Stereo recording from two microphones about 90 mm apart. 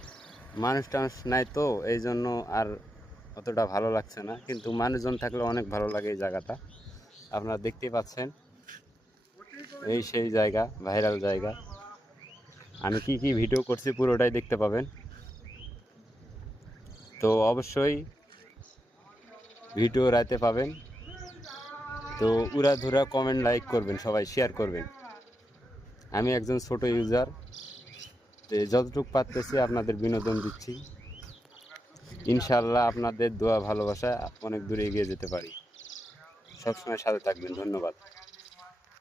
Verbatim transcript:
মানুষ টানুষ নাই তো এই জন্য আর অতটা ভালো লাগছে না, কিন্তু মানুষজন থাকলে অনেক ভালো লাগে এই জায়গাটা। আপনারা দেখতেই পাচ্ছেন এই সেই জায়গা, ভাইরাল জায়গা। আমি কি কি ভিডিও করছি পুরোটাই দেখতে পাবেন। তো অবশ্যই ভিডিও রাতে পাবেন। তো উড়াধুরা কমেন্ট লাইক করবেন, সবাই শেয়ার করবেন। আমি একজন ছোট ইউজার, তো যতটুকু পারতেছি আপনাদের বিনোদন দিচ্ছি। ইনশাআল্লাহ আপনাদের দোয়া ভালোবাসা অনেক দূরে এগিয়ে যেতে পারি। সবসময় সাথে থাকবেন। ধন্যবাদ।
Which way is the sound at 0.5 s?
40° left (ahead or behind).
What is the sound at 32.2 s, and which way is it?
Speech, 40° left (ahead or behind).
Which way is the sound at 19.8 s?
50° left (ahead or behind).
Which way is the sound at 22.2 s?
45° left (ahead or behind).